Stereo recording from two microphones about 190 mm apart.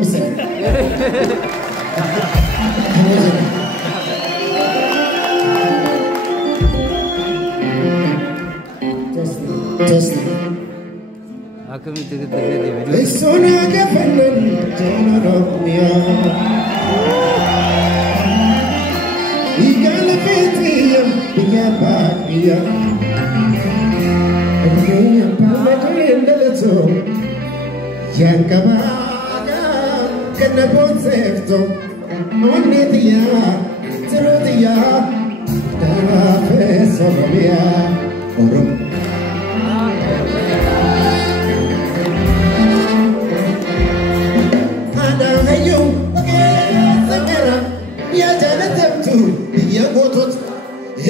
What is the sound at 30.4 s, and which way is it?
Music, 60° right (ahead or behind).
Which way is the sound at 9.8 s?
45° right (ahead or behind).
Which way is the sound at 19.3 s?
45° right (ahead or behind).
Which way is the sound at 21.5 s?
45° right (ahead or behind).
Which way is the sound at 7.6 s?
45° right (ahead or behind).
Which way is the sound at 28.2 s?
55° right (ahead or behind).